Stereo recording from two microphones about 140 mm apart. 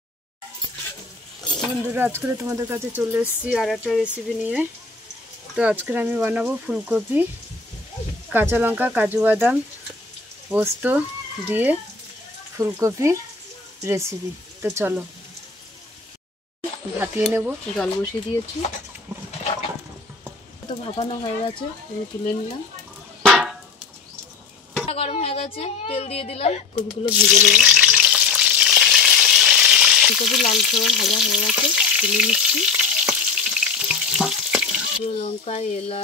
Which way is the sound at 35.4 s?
50° left (ahead or behind).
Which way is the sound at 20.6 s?
40° left (ahead or behind).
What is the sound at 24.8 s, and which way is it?
Speech, 45° left (ahead or behind).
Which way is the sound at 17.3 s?
15° right (ahead or behind).